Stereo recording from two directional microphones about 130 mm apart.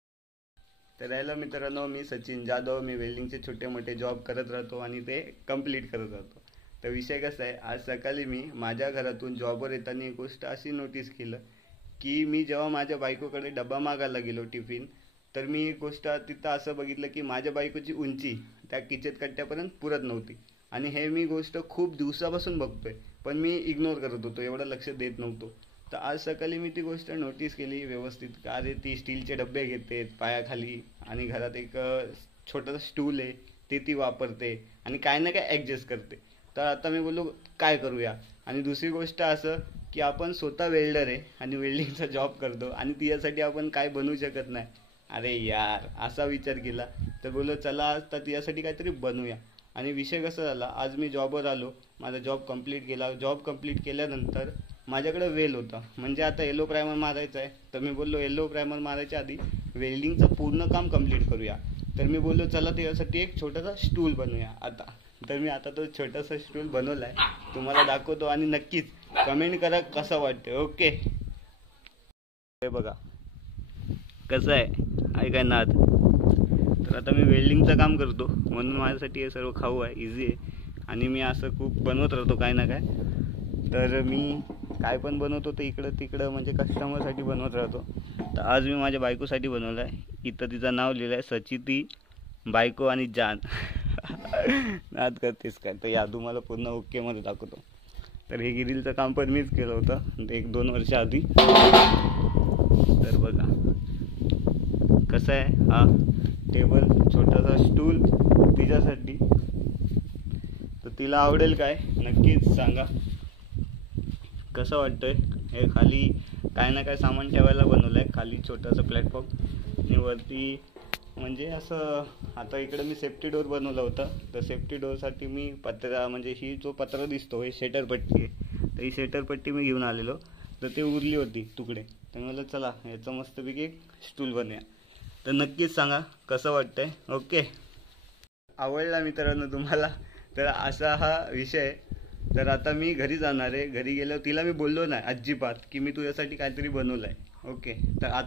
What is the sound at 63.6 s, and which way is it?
Speech, 25° right (ahead or behind).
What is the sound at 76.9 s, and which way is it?
Speech, 15° left (ahead or behind).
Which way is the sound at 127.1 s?
40° right (ahead or behind).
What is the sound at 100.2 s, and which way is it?
Speech, 35° right (ahead or behind).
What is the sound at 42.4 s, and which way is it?
Speech, 30° right (ahead or behind).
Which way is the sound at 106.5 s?
25° right (ahead or behind).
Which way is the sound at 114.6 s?
40° right (ahead or behind).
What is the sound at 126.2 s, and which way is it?
A man's voice, 45° right (ahead or behind).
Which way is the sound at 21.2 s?
30° right (ahead or behind).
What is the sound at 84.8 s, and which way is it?
Speech, 15° right (ahead or behind).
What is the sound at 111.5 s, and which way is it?
Speech, 55° right (ahead or behind).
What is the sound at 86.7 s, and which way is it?
Speech, 15° right (ahead or behind).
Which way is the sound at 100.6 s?
50° right (ahead or behind).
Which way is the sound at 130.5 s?
40° right (ahead or behind).